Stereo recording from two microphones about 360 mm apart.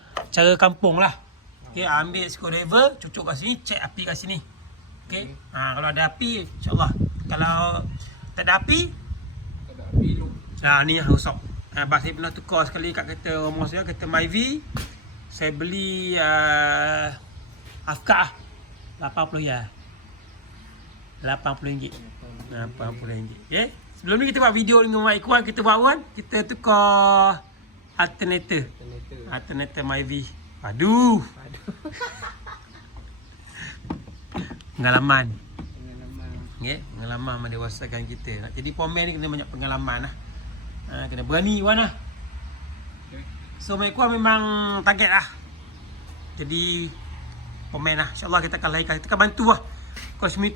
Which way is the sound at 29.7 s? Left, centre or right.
Centre.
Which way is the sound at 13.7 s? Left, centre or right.
Centre.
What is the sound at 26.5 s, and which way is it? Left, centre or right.
Speech, centre.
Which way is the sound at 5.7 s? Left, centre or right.
Centre.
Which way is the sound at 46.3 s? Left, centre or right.
Centre.